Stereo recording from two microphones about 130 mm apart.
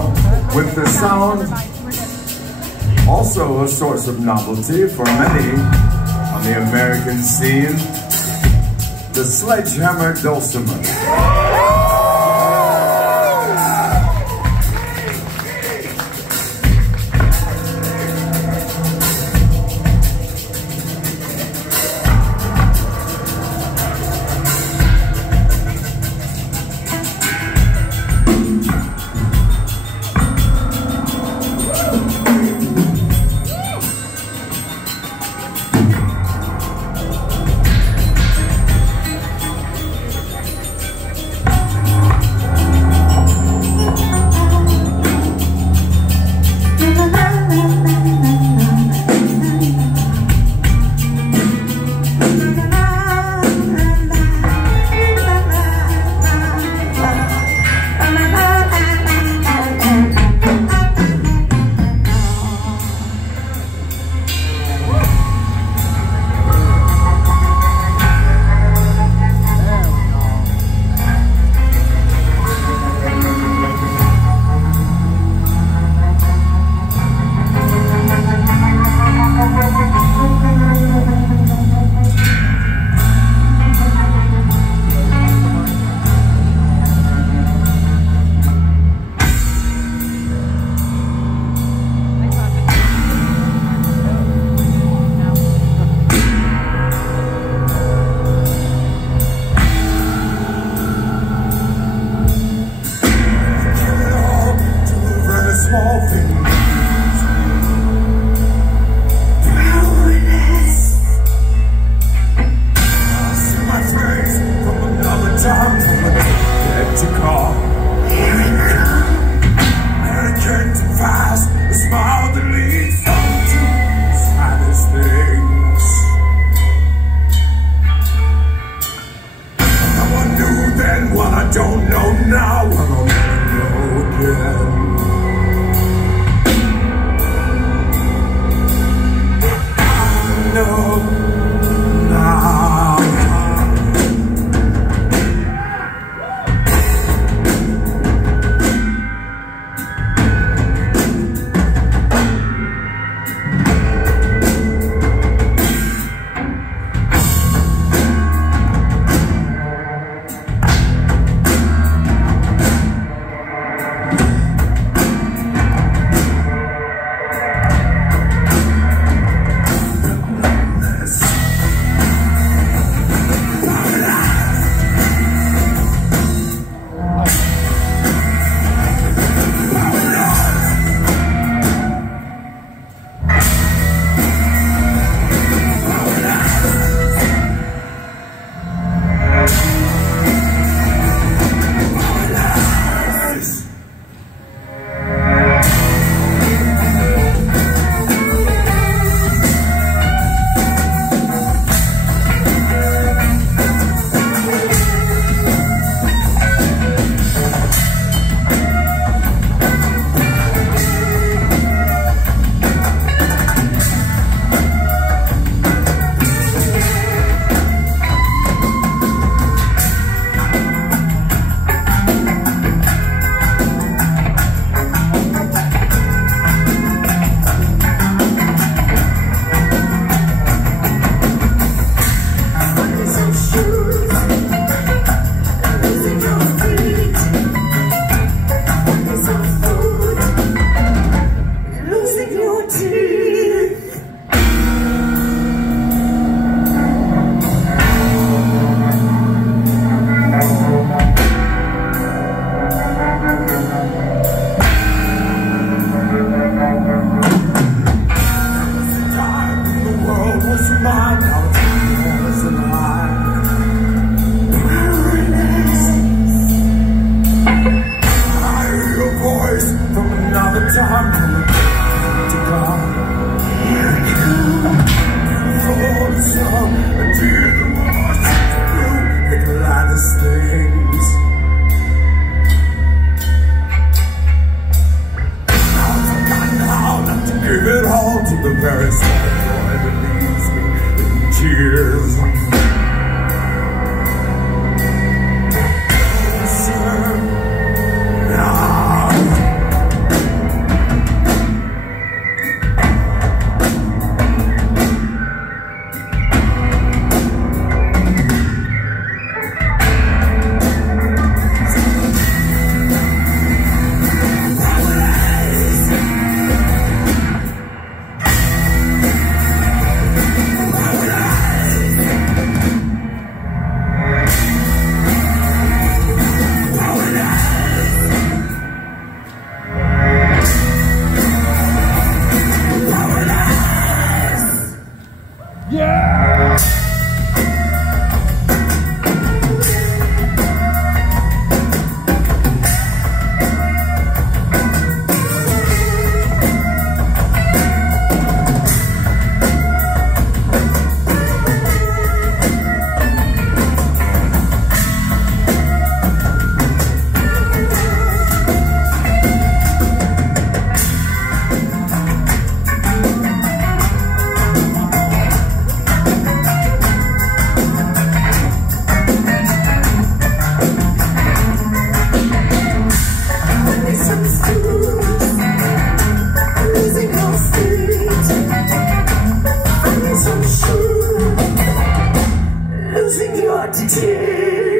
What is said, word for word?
with the sound also a source of novelty for many on the American scene, the sledgehammer dulcimer. Don't know now, I don't know again. I know now. Losing your attitude.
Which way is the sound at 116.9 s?
25° left (ahead or behind).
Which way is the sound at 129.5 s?
Centre (ahead or behind).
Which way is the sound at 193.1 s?
30° left (ahead or behind).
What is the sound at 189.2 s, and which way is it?
Music, 25° left (ahead or behind).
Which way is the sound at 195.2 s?
30° left (ahead or behind).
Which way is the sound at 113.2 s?
Centre (ahead or behind).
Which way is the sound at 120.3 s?
25° left (ahead or behind).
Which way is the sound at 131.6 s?
25° left (ahead or behind).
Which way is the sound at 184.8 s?
30° left (ahead or behind).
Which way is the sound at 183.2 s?
30° left (ahead or behind).